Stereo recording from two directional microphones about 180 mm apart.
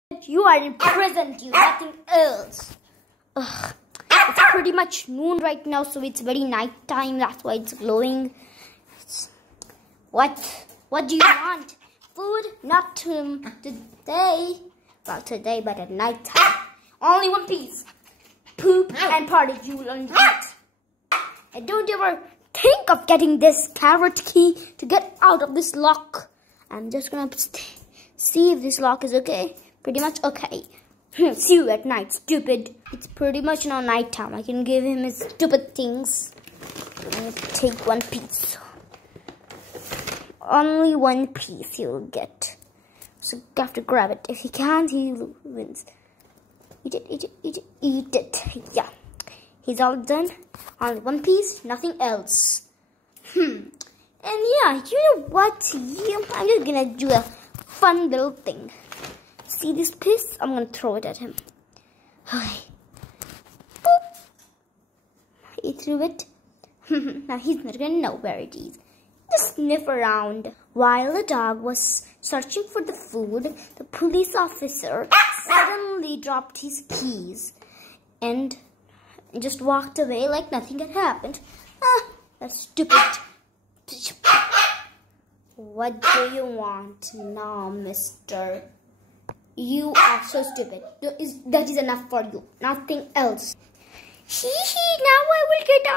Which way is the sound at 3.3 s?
5° left (ahead or behind).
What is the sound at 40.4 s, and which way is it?
A woman's voice, 5° left (ahead or behind).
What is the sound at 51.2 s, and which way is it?
A woman's voice, 15° left (ahead or behind).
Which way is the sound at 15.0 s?
5° left (ahead or behind).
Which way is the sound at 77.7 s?
15° left (ahead or behind).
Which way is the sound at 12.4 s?
20° left (ahead or behind).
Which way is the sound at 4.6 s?
5° left (ahead or behind).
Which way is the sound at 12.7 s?
Centre (ahead or behind).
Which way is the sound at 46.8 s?
15° left (ahead or behind).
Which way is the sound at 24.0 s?
15° left (ahead or behind).